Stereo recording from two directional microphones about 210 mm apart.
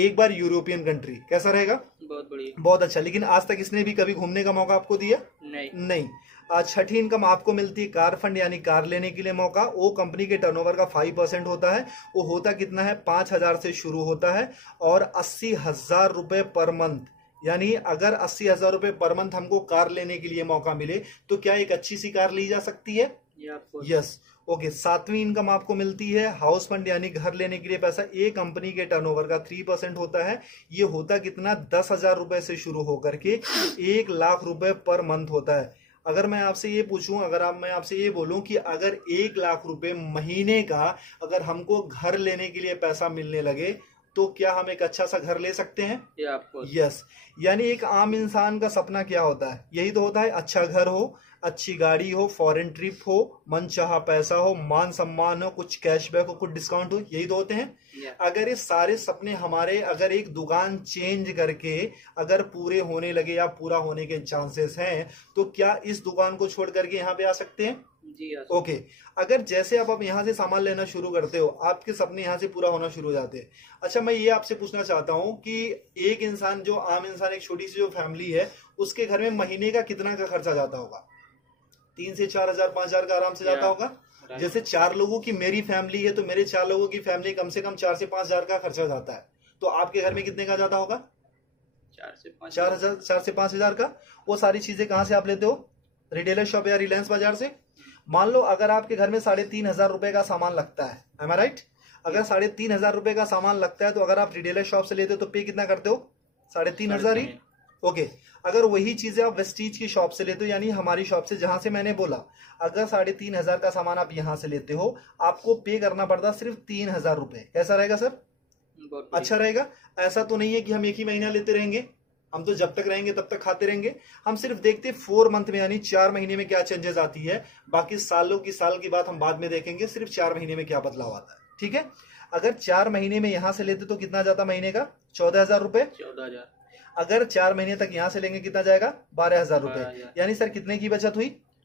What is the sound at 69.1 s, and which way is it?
A man's voice, 45° left (ahead or behind).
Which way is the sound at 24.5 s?
45° left (ahead or behind).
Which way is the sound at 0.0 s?
40° left (ahead or behind).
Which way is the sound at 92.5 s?
45° left (ahead or behind).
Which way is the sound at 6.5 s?
45° left (ahead or behind).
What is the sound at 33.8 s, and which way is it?
Speech, 50° left (ahead or behind).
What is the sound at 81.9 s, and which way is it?
Speech, 40° left (ahead or behind).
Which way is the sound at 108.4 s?
50° left (ahead or behind).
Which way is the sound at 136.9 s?
50° left (ahead or behind).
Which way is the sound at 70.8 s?
40° left (ahead or behind).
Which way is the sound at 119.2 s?
45° left (ahead or behind).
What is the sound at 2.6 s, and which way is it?
Speech, 45° left (ahead or behind).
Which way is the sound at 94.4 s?
50° left (ahead or behind).